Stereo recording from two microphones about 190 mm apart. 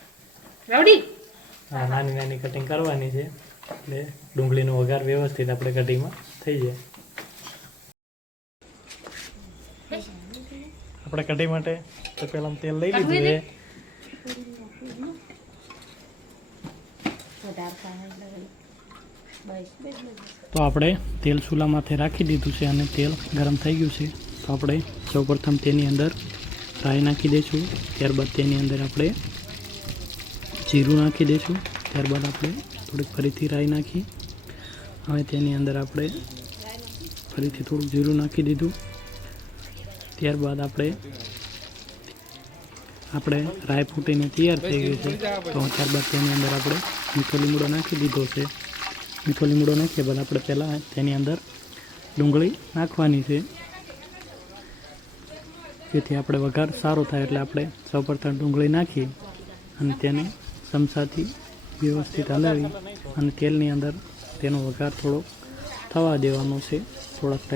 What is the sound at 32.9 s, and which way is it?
Speech, 10° left (ahead or behind).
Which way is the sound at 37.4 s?
5° left (ahead or behind).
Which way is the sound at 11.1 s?
5° left (ahead or behind).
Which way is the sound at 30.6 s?
5° left (ahead or behind).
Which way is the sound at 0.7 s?
45° right (ahead or behind).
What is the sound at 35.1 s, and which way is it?
Speech, 10° left (ahead or behind).